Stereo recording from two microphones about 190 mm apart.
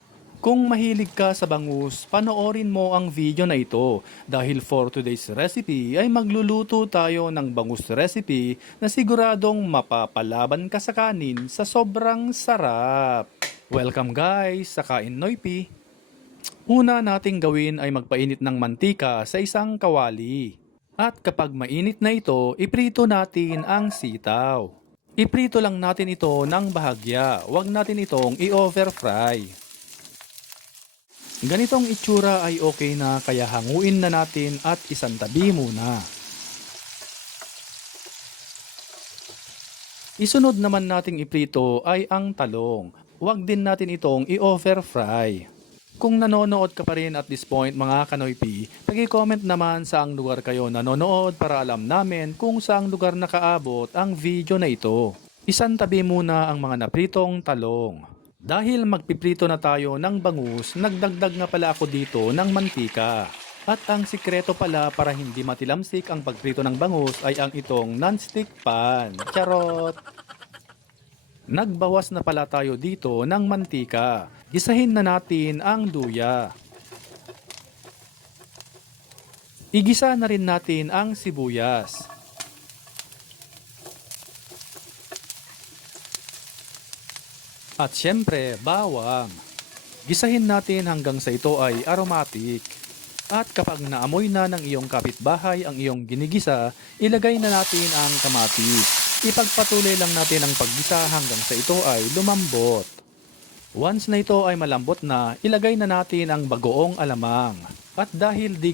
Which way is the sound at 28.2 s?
50° left (ahead or behind).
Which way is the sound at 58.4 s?
55° left (ahead or behind).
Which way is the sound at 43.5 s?
45° left (ahead or behind).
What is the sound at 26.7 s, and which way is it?
Speech, 55° left (ahead or behind).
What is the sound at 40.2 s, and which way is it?
Frying, 50° left (ahead or behind).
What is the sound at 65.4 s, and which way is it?
Speech, 45° left (ahead or behind).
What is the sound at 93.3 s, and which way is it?
Speech, 60° left (ahead or behind).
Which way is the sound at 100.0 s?
50° left (ahead or behind).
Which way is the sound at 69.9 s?
Centre (ahead or behind).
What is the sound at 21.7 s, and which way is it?
Frying, 55° left (ahead or behind).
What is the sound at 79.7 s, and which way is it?
Speech, 50° left (ahead or behind).